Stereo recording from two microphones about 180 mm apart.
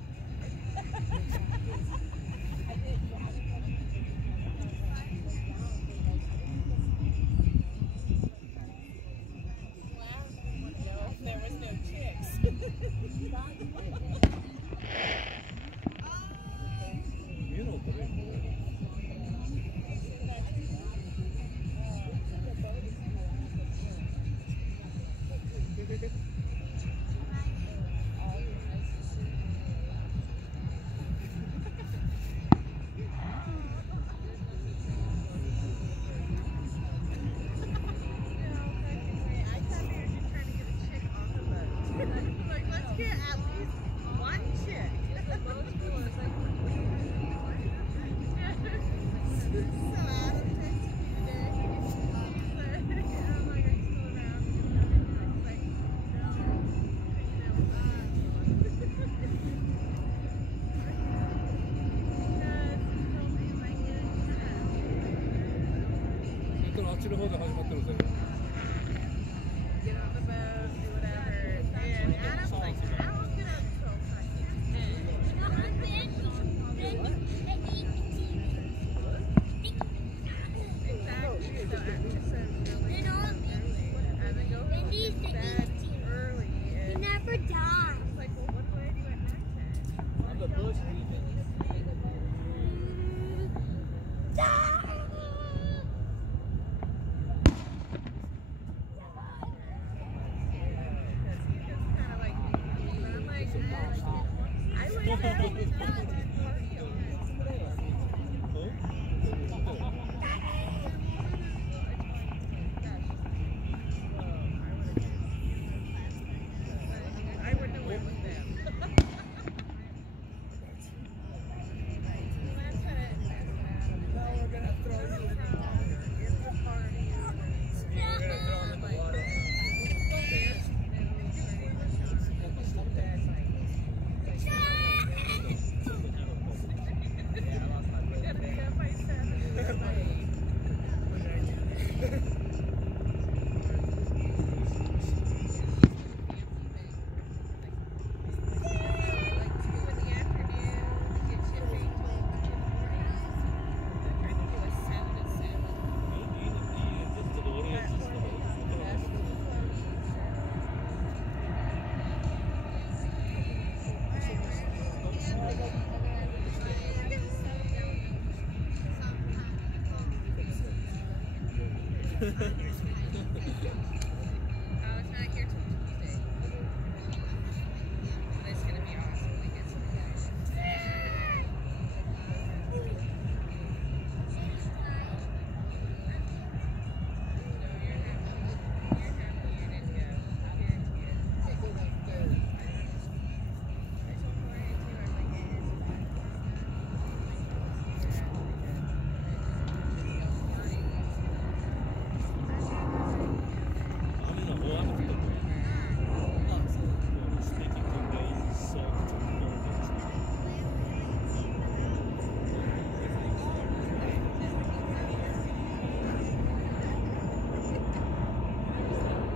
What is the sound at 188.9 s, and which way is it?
Vehicle, 5° right (ahead or behind).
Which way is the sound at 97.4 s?
55° right (ahead or behind).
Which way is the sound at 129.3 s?
65° right (ahead or behind).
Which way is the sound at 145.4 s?
60° right (ahead or behind).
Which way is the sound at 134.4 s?
65° right (ahead or behind).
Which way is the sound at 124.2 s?
55° right (ahead or behind).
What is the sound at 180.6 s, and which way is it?
Cat, 65° right (ahead or behind).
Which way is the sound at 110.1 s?
50° right (ahead or behind).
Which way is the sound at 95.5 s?
30° right (ahead or behind).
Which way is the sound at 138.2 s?
60° right (ahead or behind).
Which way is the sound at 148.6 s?
45° right (ahead or behind).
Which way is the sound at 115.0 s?
55° right (ahead or behind).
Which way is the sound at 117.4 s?
60° right (ahead or behind).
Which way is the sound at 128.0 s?
65° right (ahead or behind).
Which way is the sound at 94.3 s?
40° right (ahead or behind).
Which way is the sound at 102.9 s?
65° right (ahead or behind).